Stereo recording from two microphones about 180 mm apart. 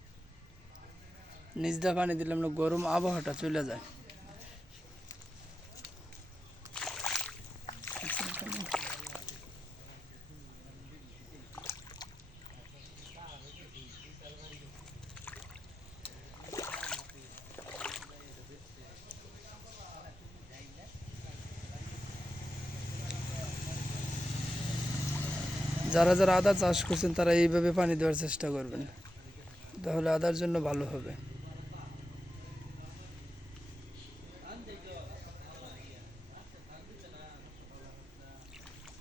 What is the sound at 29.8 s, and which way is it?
Speech, 5° right (ahead or behind).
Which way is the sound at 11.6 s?
15° left (ahead or behind).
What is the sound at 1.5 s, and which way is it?
Speech, 5° right (ahead or behind).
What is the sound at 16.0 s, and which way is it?
Rowboat, 30° left (ahead or behind).